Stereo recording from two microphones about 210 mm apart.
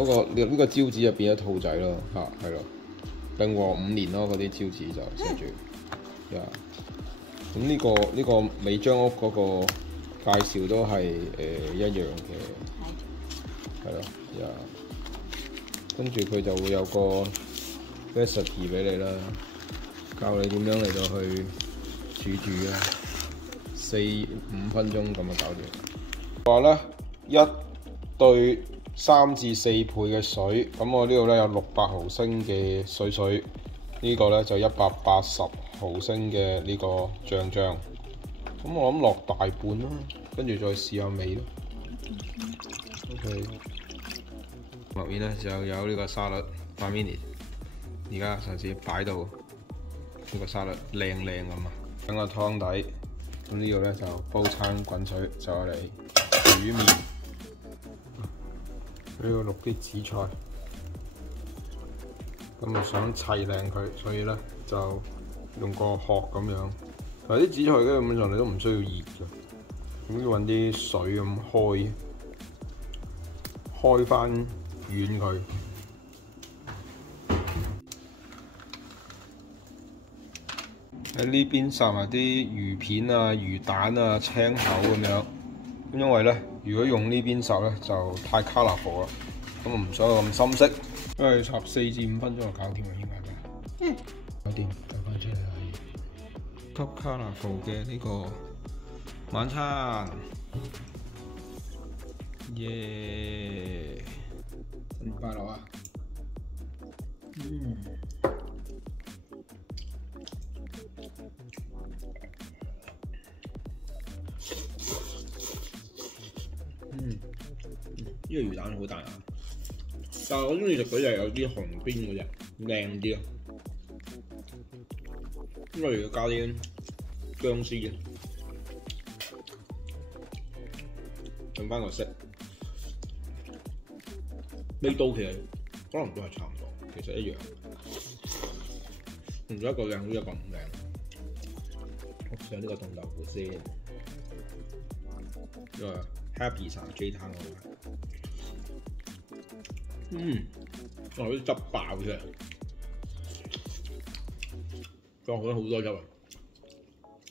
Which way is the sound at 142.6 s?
10° right (ahead or behind).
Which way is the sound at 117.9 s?
Centre (ahead or behind).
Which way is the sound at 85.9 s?
5° left (ahead or behind).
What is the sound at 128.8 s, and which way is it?
Music, centre (ahead or behind).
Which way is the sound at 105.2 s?
Centre (ahead or behind).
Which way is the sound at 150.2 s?
Centre (ahead or behind).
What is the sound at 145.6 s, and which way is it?
Speech, centre (ahead or behind).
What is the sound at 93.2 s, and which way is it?
Music, centre (ahead or behind).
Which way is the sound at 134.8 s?
5° right (ahead or behind).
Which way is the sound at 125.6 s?
Centre (ahead or behind).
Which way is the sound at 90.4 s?
15° left (ahead or behind).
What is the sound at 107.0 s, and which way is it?
Music, centre (ahead or behind).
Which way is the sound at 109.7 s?
5° right (ahead or behind).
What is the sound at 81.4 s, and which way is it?
Speech, 15° left (ahead or behind).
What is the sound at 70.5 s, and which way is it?
Speech, 10° left (ahead or behind).